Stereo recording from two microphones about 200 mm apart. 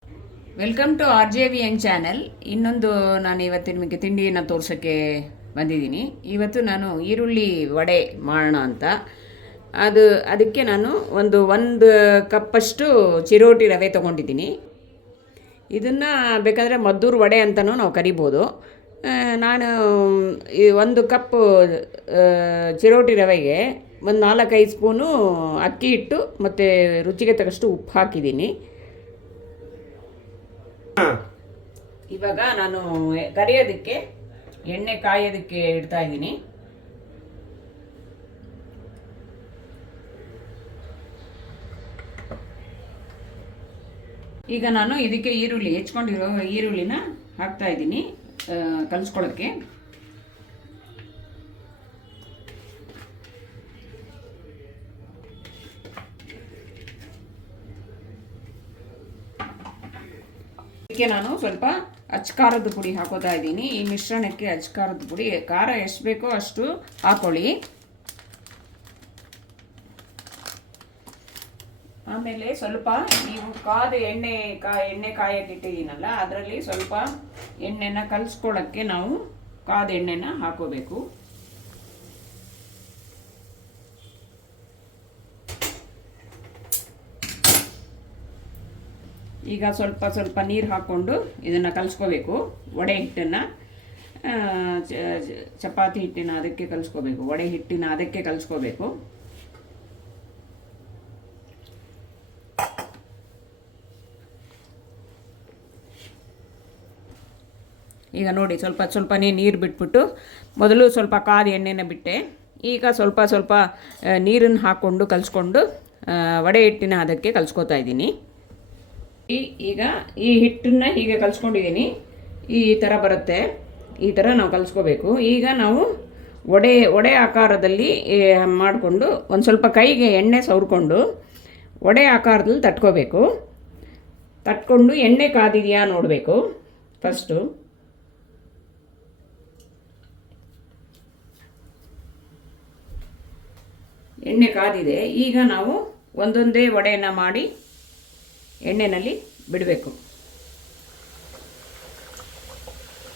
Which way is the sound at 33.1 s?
40° left (ahead or behind).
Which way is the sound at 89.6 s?
40° left (ahead or behind).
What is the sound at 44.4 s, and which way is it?
Speech, 40° left (ahead or behind).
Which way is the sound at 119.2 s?
40° left (ahead or behind).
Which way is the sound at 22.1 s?
45° left (ahead or behind).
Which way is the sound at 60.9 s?
35° left (ahead or behind).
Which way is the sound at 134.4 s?
45° left (ahead or behind).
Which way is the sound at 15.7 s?
45° left (ahead or behind).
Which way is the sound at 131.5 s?
45° left (ahead or behind).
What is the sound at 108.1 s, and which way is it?
Speech, 55° left (ahead or behind).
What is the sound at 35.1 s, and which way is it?
Speech, 35° left (ahead or behind).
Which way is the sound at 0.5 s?
50° left (ahead or behind).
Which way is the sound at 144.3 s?
45° left (ahead or behind).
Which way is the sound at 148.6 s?
45° left (ahead or behind).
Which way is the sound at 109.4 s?
55° left (ahead or behind).